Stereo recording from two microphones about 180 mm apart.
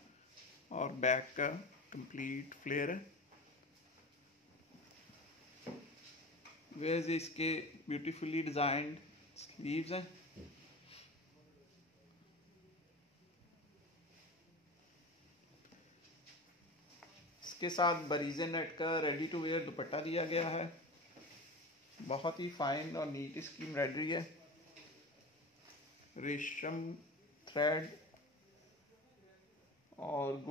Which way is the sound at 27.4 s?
25° left (ahead or behind).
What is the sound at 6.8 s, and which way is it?
A man's voice, 35° left (ahead or behind).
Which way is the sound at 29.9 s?
10° left (ahead or behind).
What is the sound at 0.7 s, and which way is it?
Speech, 40° left (ahead or behind).